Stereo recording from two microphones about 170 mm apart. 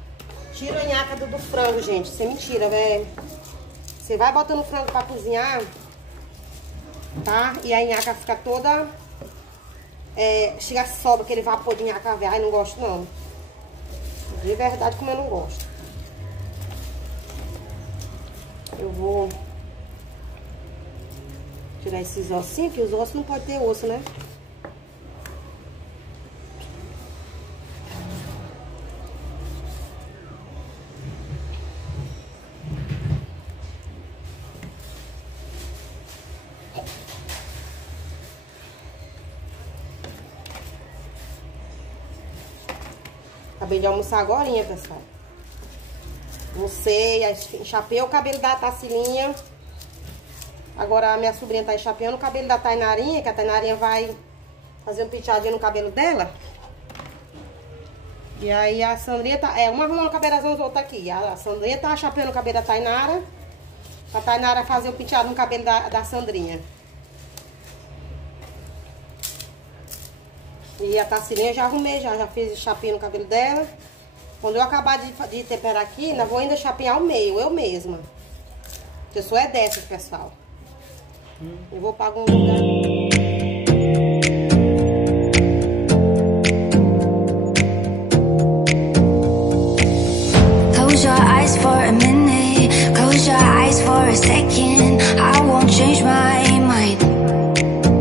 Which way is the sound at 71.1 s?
70° right (ahead or behind).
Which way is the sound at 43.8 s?
65° right (ahead or behind).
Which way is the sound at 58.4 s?
85° right.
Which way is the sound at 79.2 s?
65° right (ahead or behind).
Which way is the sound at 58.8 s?
75° right (ahead or behind).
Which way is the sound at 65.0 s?
70° right (ahead or behind).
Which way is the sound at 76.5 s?
65° right (ahead or behind).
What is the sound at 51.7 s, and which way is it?
A woman's voice, 65° right (ahead or behind).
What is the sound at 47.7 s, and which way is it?
A woman's voice, 65° right (ahead or behind).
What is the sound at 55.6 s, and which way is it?
Speech, 90° right.